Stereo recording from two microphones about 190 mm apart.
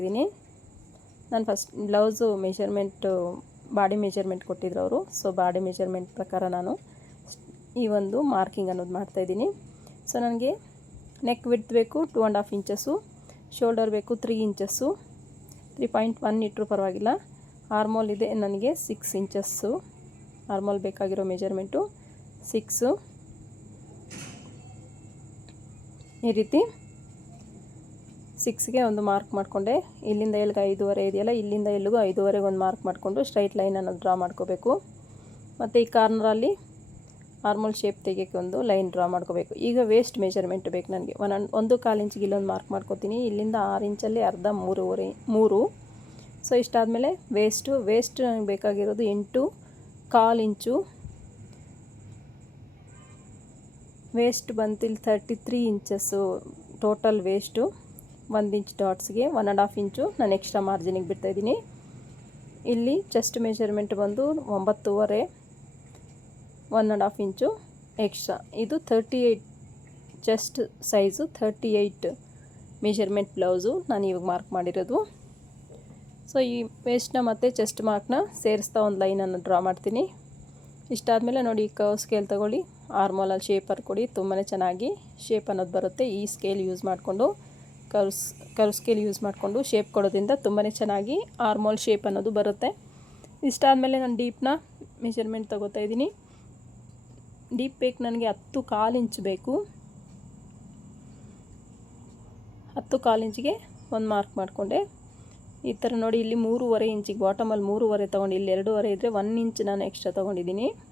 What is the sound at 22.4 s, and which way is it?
Speech, 10° left (ahead or behind).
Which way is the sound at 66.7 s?
10° left (ahead or behind).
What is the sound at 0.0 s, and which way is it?
Speech, 10° left (ahead or behind).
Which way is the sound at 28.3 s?
10° left (ahead or behind).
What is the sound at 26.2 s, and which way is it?
Speech, 10° left (ahead or behind).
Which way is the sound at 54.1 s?
10° left (ahead or behind).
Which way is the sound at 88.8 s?
5° left (ahead or behind).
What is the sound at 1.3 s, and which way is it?
Speech, 10° left (ahead or behind).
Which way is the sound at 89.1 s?
20° right (ahead or behind).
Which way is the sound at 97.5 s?
10° left (ahead or behind).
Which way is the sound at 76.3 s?
Centre (ahead or behind).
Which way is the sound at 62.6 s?
10° left (ahead or behind).